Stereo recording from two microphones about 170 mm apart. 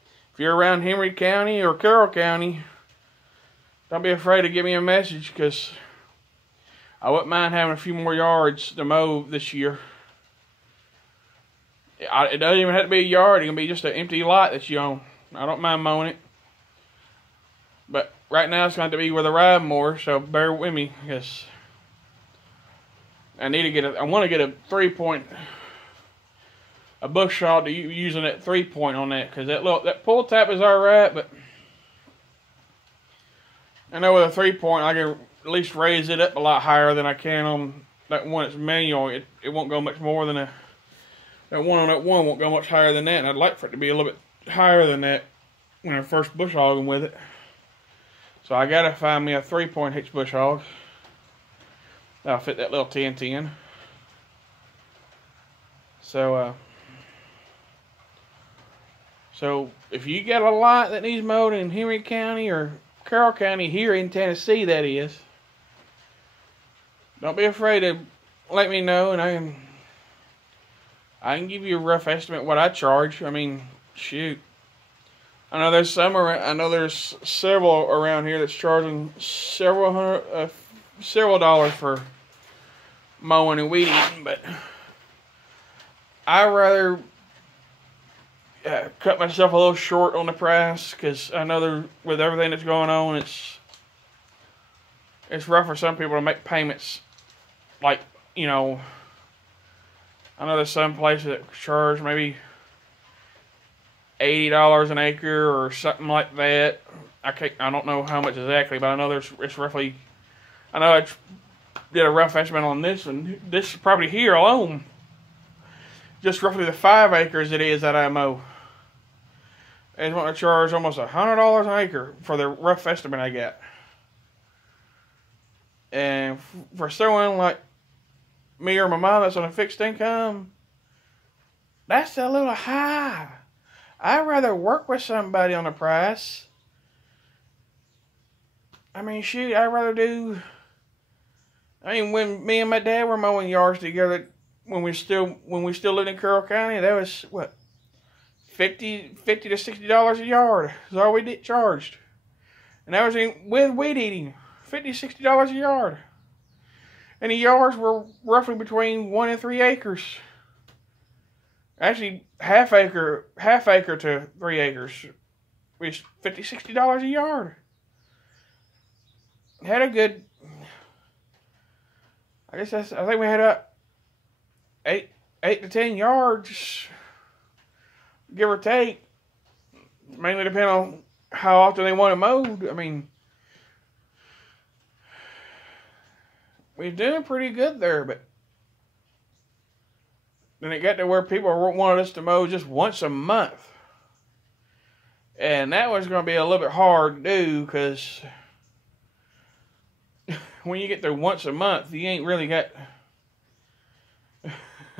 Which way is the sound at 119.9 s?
Centre (ahead or behind).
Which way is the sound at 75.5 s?
Centre (ahead or behind).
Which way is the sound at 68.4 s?
Centre (ahead or behind).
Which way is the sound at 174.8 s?
Centre (ahead or behind).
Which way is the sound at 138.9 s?
Centre (ahead or behind).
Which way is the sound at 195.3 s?
Centre (ahead or behind).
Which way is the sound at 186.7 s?
Centre (ahead or behind).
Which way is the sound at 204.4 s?
Centre (ahead or behind).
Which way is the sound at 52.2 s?
5° right (ahead or behind).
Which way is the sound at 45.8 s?
65° left (ahead or behind).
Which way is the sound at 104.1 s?
5° left (ahead or behind).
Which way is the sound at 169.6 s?
5° left (ahead or behind).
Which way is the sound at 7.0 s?
5° left (ahead or behind).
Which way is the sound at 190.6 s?
Centre (ahead or behind).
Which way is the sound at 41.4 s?
70° left (ahead or behind).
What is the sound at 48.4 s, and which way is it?
Speech, 5° right (ahead or behind).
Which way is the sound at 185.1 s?
Centre (ahead or behind).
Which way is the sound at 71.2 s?
Centre (ahead or behind).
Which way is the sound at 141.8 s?
Centre (ahead or behind).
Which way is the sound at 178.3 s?
Centre (ahead or behind).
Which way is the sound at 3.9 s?
5° left (ahead or behind).